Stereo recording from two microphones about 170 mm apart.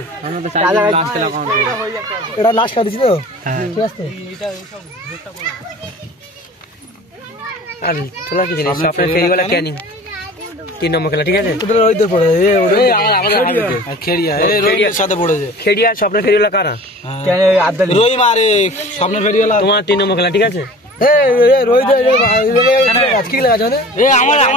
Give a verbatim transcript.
আমরা তো চাই লাস্ট খেলা কাউন্ট এটা লাস্ট খেলা দিছি তো ঠিক আছে এটা সব ভোটটা পড়া আর তোলা কি জানিস আপনার ফেরিওয়ালা ক্যানিং তিন নম্বর খেলা ঠিক আছে তোদের ওই দূর পড়ে এই ওই আমাদের খেড়িয়া এই রোহিতের সাথে পড়েছে খেড়িয়া স্বপ্নের ফেরিওয়ালা কারা কেন আদলি রোহি মারে স্বপ্নের ফেরিওয়ালা তোমার তিন নম্বর খেলা ঠিক আছে এই রোহিত আজকে খেলা আছে এই আমার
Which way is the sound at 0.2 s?
40° right (ahead or behind).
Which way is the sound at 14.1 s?
60° left (ahead or behind).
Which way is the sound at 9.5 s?
70° left (ahead or behind).